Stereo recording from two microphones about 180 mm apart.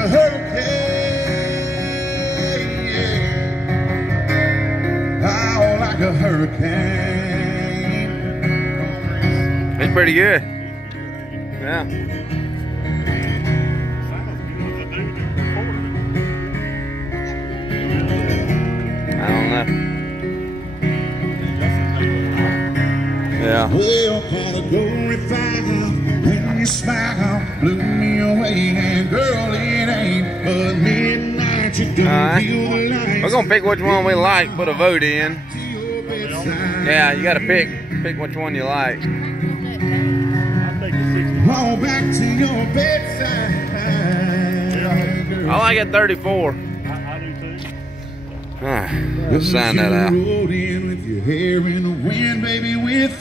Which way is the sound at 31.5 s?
30° left (ahead or behind).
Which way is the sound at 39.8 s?
25° left (ahead or behind).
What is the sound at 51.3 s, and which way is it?
Music, 45° left (ahead or behind).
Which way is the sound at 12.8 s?
20° left (ahead or behind).